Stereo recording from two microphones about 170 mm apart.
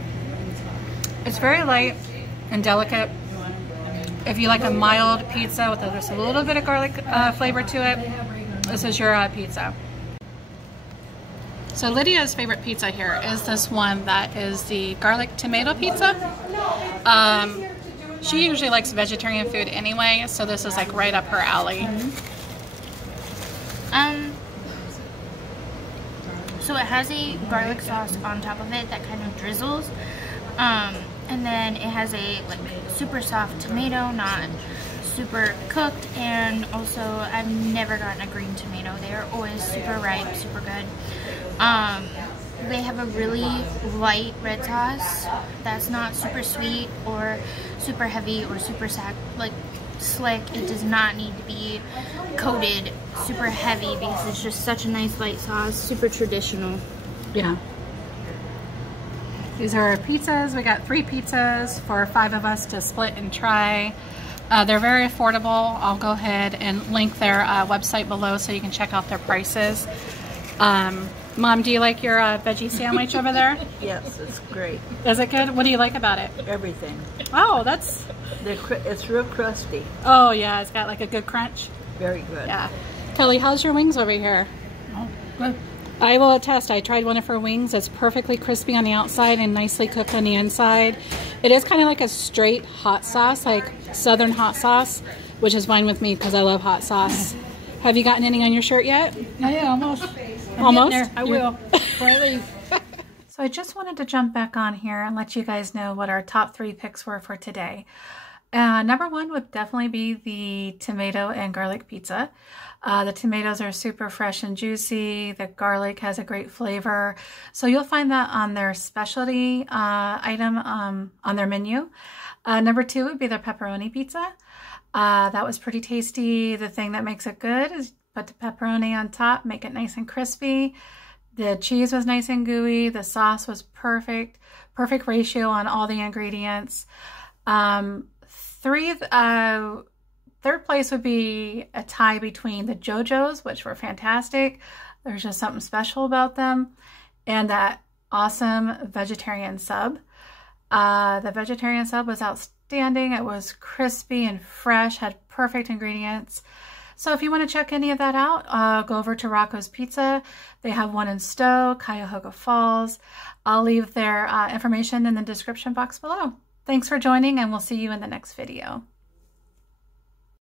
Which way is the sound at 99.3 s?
Centre (ahead or behind).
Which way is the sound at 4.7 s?
Centre (ahead or behind).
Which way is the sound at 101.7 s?
35° left (ahead or behind).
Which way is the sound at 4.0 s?
5° right (ahead or behind).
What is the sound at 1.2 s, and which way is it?
A woman's voice, 5° right (ahead or behind).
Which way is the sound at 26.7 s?
5° right (ahead or behind).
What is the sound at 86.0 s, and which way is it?
A woman's voice, 35° left (ahead or behind).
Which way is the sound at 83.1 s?
30° left (ahead or behind).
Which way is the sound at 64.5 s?
5° left (ahead or behind).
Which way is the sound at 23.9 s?
5° right (ahead or behind).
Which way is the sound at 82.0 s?
5° right (ahead or behind).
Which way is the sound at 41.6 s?
5° right (ahead or behind).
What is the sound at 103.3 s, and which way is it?
Speech, 5° right (ahead or behind).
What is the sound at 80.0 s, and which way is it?
A woman's voice, 10° left (ahead or behind).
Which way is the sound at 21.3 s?
Centre (ahead or behind).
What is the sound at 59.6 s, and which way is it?
A woman's voice, 15° left (ahead or behind).